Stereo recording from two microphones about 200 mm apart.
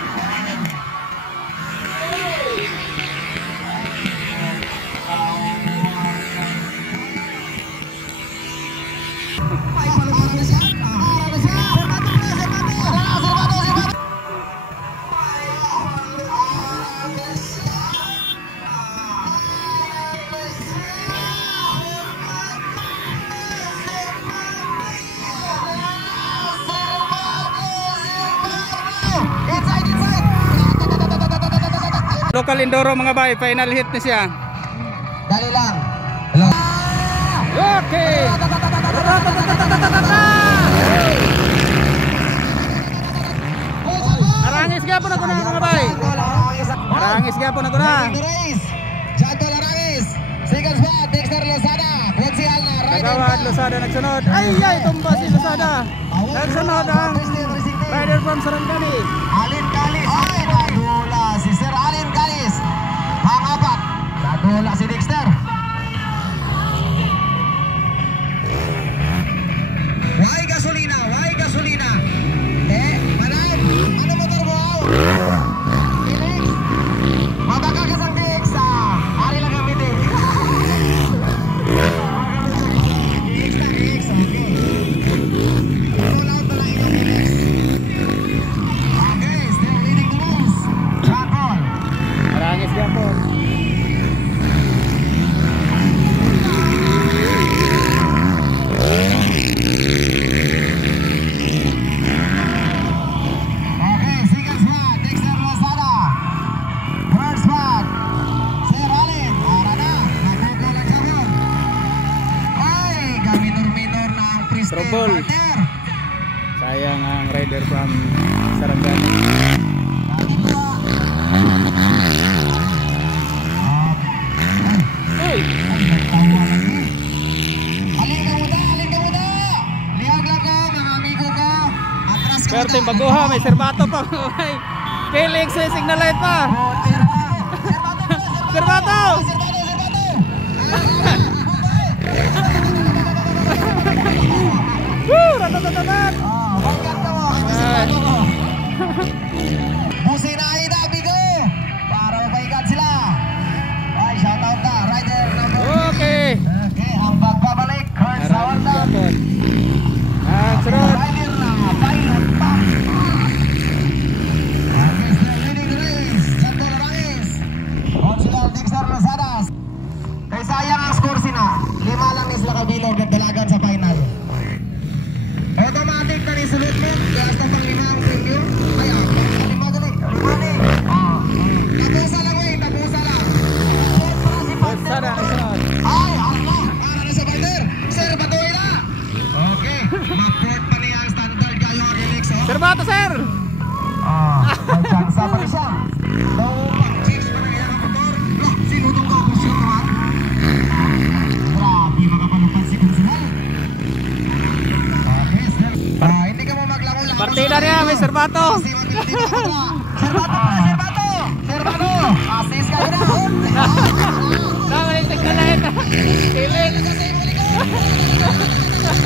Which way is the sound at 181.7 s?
60° right (ahead or behind).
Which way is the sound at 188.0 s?
60° left (ahead or behind).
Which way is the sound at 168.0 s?
25° right (ahead or behind).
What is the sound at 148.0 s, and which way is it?
Vehicle, 30° right (ahead or behind).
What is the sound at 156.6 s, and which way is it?
Vehicle, 35° right (ahead or behind).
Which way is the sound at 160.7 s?
10° left (ahead or behind).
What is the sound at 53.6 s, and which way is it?
Speech, 15° left (ahead or behind).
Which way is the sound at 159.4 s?
30° right (ahead or behind).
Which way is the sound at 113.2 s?
50° right (ahead or behind).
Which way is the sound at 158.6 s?
30° right (ahead or behind).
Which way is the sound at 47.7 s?
15° left (ahead or behind).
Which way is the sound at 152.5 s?
40° right (ahead or behind).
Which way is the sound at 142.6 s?
40° right (ahead or behind).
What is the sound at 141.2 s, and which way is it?
Music, 55° right (ahead or behind).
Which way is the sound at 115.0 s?
50° right (ahead or behind).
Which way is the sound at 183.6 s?
20° left (ahead or behind).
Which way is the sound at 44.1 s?
25° right (ahead or behind).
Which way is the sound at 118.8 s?
10° left (ahead or behind).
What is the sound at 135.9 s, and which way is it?
Speech, 5° left (ahead or behind).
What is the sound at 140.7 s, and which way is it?
Speech, 50° right (ahead or behind).